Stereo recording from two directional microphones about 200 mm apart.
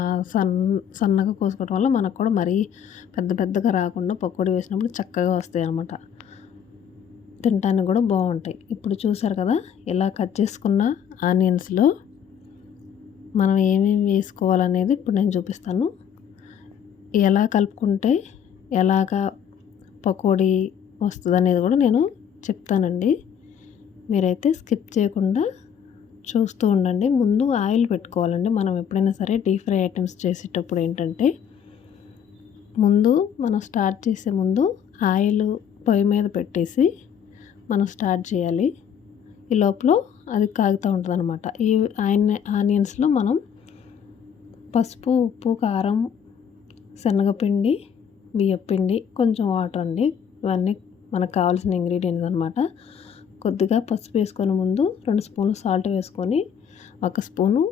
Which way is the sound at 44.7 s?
30° left (ahead or behind).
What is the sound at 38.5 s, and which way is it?
A woman's voice, 35° left (ahead or behind).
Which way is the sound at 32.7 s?
40° left (ahead or behind).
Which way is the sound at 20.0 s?
35° left (ahead or behind).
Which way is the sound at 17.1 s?
40° left (ahead or behind).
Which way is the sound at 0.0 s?
40° left (ahead or behind).